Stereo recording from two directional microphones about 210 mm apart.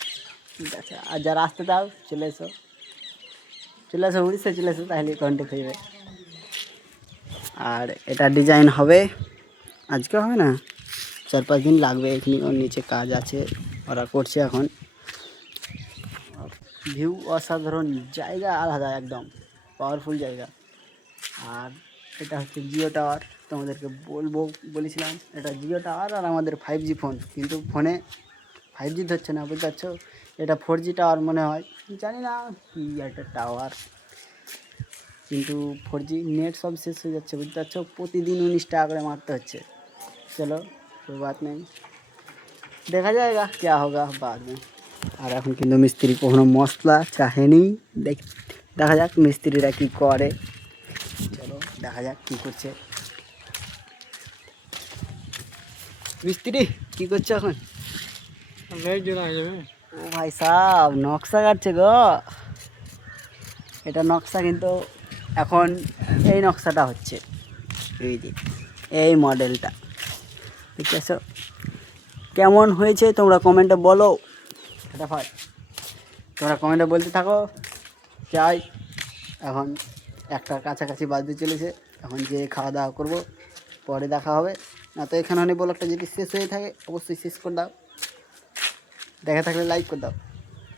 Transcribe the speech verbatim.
ঠিক আছে, আর যারা আসতে চাও চলে এসো, চলে এসো উড়িষ্যা চলে এসো, তাহলে কন্ট্যাক্ট হয়ে যাবে। আর এটা ডিজাইন হবে আজকে হবে না, চার পাঁচ দিন লাগবে। এখানে ওর নিচে কাজ আছে, ওরা করছে এখন। ভিউ অসাধারণ জায়গা, আলাদা একদম পাওয়ারফুল জায়গা। আর এটা হচ্ছে জিও টাওয়ার, তোমাদেরকে বলবো বলেছিলাম এটা জিও টাওয়ার আর আমাদের ফাইভ জি ফোন, কিন্তু ফোনে ফাইভ জি ধরছে না, বুঝতে পারছো। এটা ফোর জি টাওয়ার মনে হয়, জানি না কি একটা টাওয়ার, কিন্তু ফোর জি নেট সব শেষ হয়ে যাচ্ছে, বুঝতে পারছো। প্রতিদিন উনিশ টাকা করে মারতে হচ্ছে। চলো कोई बात नहीं, देखा जाएगा क्या होगा बाद में। और এখন কিন্তু মিস্ত্রি কোনো মশলা চাহেনি, দেখ দেখা যাক মিস্ত্রিরা কি করে। চলো দেখা যাক কি করছে মিস্ত্রি, কি করছে এখন? ও ভাই সাহেব নকশা কাটছে গো। এটা নকশা কিন্তু এখন এই নকশাটা হচ্ছে, এই যে এই মডেলটা, ঠিক আছে। কেমন হয়েছে তোমরা কমেন্টে বলো, ফটাফট তোমরা কমেন্টে বলতে থাকো। চাই এখন একটা কাছাকাছি বাজতে চলেছে, এখন যে খাওয়া দাওয়া করবো, পরে দেখা হবে। না তো এখানে অনেক ব্লগটা যদি শেষ হয়ে থাকে অবশ্যই শেষ করে দাও, দেখা থাকলে লাইক করে দাও।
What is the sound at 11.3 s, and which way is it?
Speech, 20° left (ahead or behind).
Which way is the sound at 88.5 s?
10° right (ahead or behind).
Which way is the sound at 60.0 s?
10° right (ahead or behind).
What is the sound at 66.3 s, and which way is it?
Speech, 10° right (ahead or behind).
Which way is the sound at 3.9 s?
10° right (ahead or behind).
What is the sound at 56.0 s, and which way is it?
Speech, 10° right (ahead or behind).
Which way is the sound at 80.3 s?
10° right (ahead or behind).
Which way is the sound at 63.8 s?
20° right (ahead or behind).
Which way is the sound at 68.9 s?
20° left (ahead or behind).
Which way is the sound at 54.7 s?
20° right (ahead or behind).